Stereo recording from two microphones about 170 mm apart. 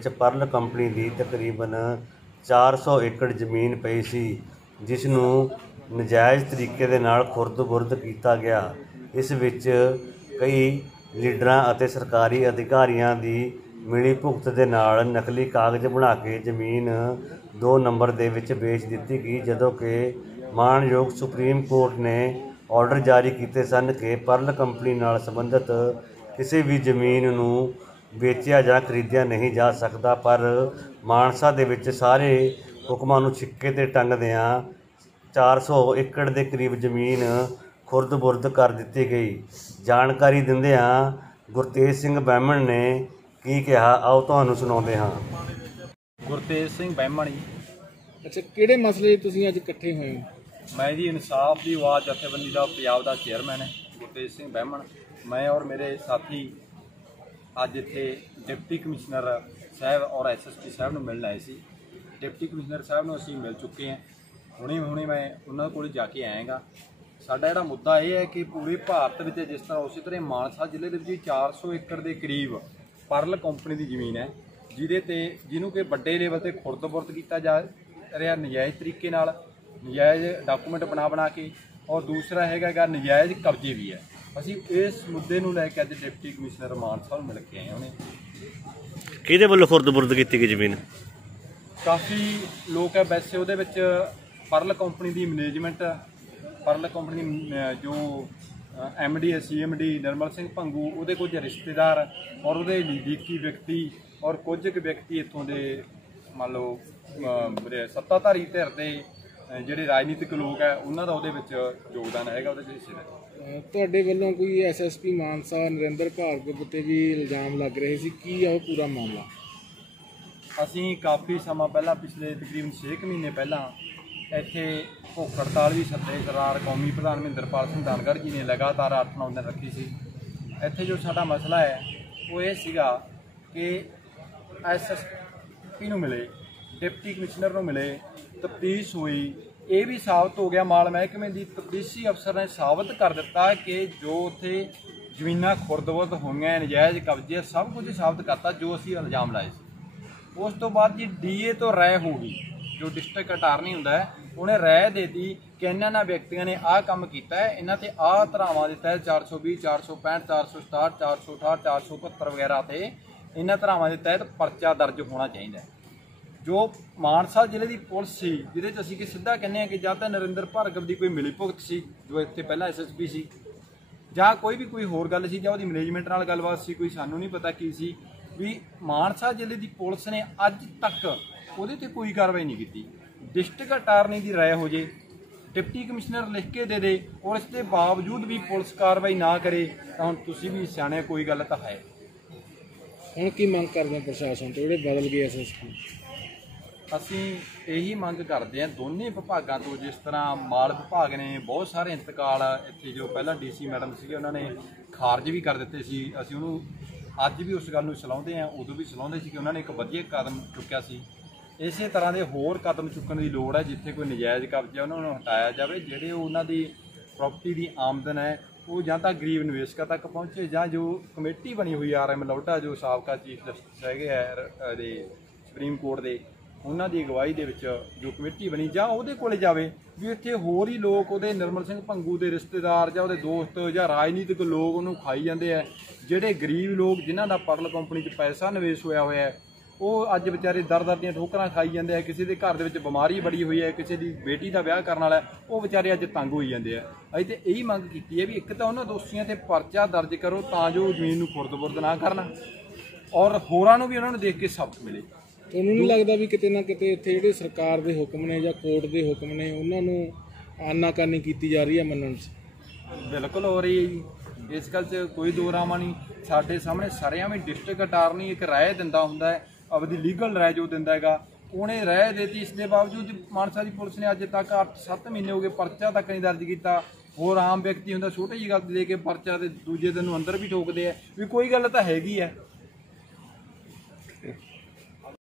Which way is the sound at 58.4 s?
10° left (ahead or behind).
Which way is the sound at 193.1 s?
60° left (ahead or behind).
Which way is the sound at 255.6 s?
65° left (ahead or behind).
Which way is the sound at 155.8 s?
5° left (ahead or behind).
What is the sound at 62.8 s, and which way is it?
A man's voice, 30° left (ahead or behind).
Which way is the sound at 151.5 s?
5° left (ahead or behind).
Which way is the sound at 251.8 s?
5° left (ahead or behind).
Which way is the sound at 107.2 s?
10° left (ahead or behind).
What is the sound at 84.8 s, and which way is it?
A man's voice, 10° left (ahead or behind).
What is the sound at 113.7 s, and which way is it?
Speech, 60° left (ahead or behind).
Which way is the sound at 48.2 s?
65° left (ahead or behind).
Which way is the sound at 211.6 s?
10° left (ahead or behind).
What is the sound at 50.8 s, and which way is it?
A man's voice, 5° left (ahead or behind).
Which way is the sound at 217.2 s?
5° left (ahead or behind).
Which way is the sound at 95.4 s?
5° left (ahead or behind).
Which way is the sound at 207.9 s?
10° left (ahead or behind).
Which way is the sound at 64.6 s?
30° left (ahead or behind).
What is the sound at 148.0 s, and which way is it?
Speech, 10° left (ahead or behind).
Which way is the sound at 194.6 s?
55° left (ahead or behind).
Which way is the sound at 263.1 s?
5° left (ahead or behind).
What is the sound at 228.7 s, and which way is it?
Speech, 10° left (ahead or behind).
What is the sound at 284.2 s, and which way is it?
A man's voice, 5° left (ahead or behind).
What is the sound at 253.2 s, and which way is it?
A man's voice, 10° left (ahead or behind).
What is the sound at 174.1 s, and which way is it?
A man's voice, 5° left (ahead or behind).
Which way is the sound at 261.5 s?
60° left (ahead or behind).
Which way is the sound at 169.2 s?
5° left (ahead or behind).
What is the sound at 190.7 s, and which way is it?
A man's voice, 5° left (ahead or behind).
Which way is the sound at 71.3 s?
5° left (ahead or behind).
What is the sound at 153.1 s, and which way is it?
A man's voice, 5° left (ahead or behind).